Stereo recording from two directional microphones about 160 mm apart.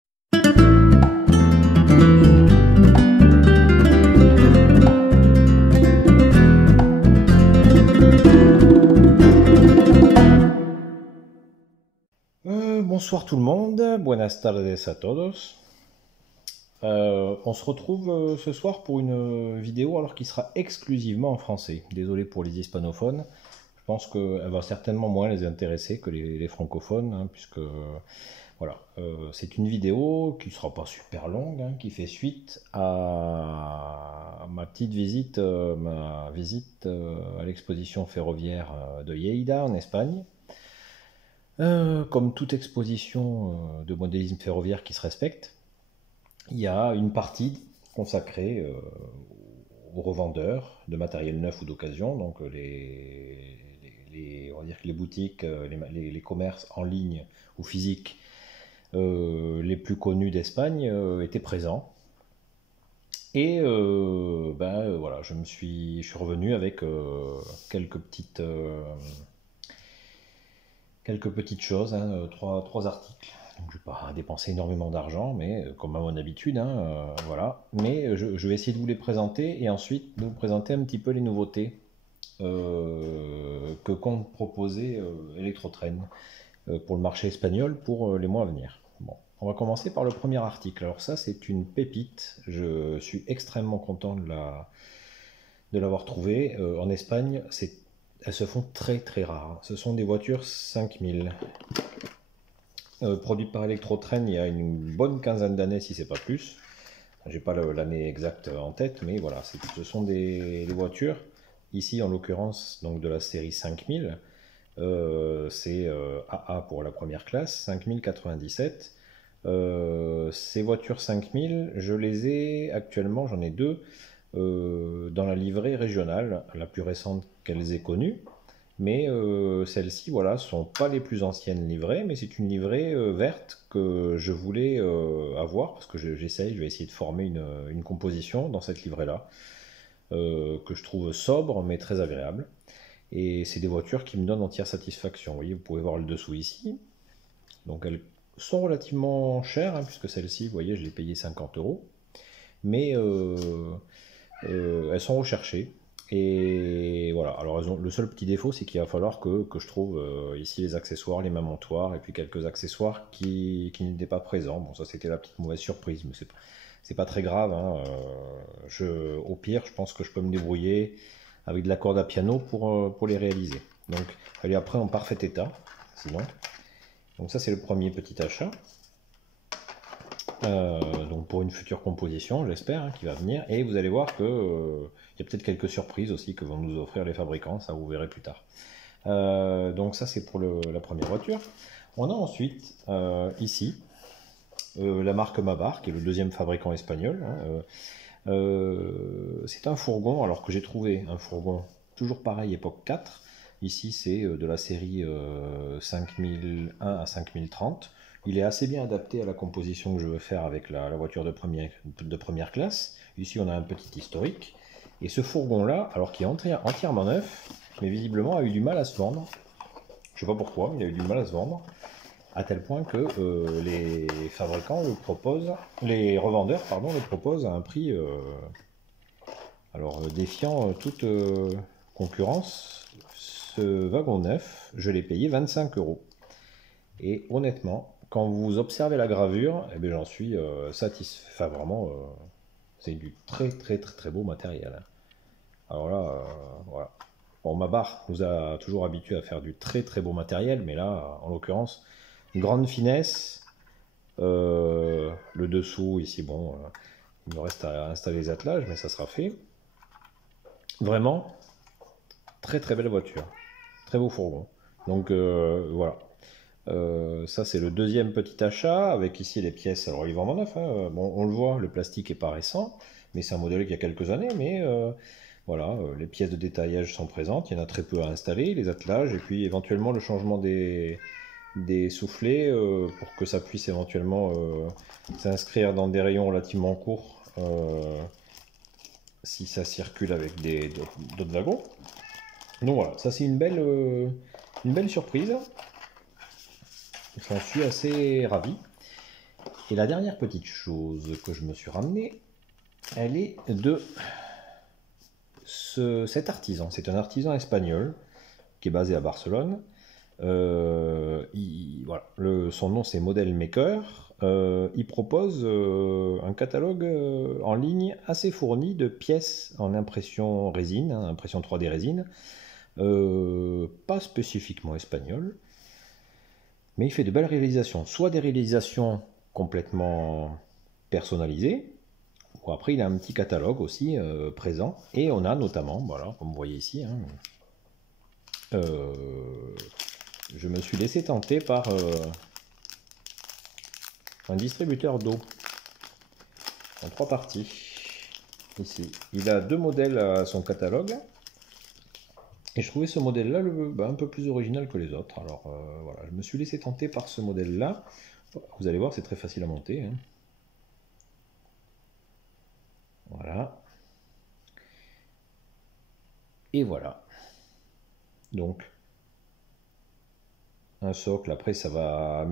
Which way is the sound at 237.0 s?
45° right (ahead or behind).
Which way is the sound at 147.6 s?
40° right (ahead or behind).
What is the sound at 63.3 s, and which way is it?
Speech, 40° right (ahead or behind).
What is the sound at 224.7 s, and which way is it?
Speech, 30° right (ahead or behind).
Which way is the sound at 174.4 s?
35° right (ahead or behind).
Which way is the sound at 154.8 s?
40° right (ahead or behind).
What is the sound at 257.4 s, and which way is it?
Speech, 40° right (ahead or behind).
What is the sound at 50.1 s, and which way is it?
Speech, 40° right (ahead or behind).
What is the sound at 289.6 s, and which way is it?
Speech, 40° right (ahead or behind).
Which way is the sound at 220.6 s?
40° right (ahead or behind).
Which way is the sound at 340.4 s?
30° right (ahead or behind).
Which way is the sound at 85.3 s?
35° right (ahead or behind).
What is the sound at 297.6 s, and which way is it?
Speech, 45° right (ahead or behind).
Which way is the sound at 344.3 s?
40° right (ahead or behind).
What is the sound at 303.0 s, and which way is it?
Speech, 35° right (ahead or behind).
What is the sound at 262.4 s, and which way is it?
Speech, 40° right (ahead or behind).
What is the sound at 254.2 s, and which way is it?
Speech, 40° right (ahead or behind).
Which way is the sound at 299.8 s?
35° right (ahead or behind).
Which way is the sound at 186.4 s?
40° right (ahead or behind).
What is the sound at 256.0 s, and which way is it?
Speech, 45° right (ahead or behind).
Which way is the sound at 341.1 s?
45° right (ahead or behind).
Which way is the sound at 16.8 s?
40° right (ahead or behind).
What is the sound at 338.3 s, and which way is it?
Speech, 45° right (ahead or behind).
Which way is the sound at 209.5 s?
40° right (ahead or behind).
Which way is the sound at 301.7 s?
25° right (ahead or behind).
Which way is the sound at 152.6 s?
40° right (ahead or behind).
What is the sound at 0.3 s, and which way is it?
Music, centre (ahead or behind).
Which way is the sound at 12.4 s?
40° right (ahead or behind).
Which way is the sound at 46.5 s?
40° right (ahead or behind).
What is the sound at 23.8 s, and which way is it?
Speech, 35° right (ahead or behind).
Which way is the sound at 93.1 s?
40° right (ahead or behind).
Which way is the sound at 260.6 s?
40° right (ahead or behind).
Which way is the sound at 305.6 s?
40° right (ahead or behind).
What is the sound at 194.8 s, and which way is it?
Speech, 40° right (ahead or behind).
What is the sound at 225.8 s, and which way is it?
Speech, 40° right (ahead or behind).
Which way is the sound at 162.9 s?
40° right (ahead or behind).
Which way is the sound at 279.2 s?
40° right (ahead or behind).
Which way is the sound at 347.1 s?
45° right (ahead or behind).